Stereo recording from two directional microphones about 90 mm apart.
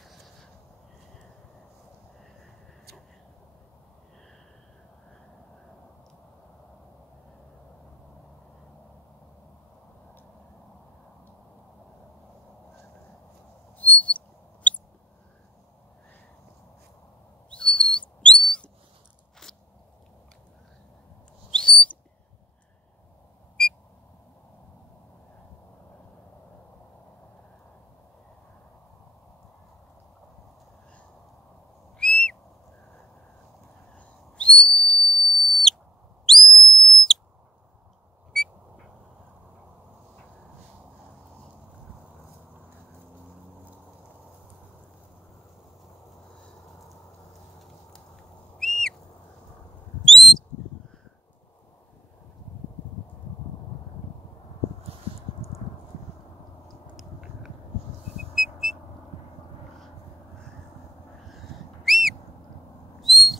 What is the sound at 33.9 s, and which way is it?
Whistle, 10° left (ahead or behind).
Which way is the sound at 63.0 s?
Centre (ahead or behind).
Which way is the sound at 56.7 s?
5° right (ahead or behind).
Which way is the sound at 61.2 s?
Centre (ahead or behind).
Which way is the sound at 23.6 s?
15° left (ahead or behind).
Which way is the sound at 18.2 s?
10° left (ahead or behind).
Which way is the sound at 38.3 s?
5° left (ahead or behind).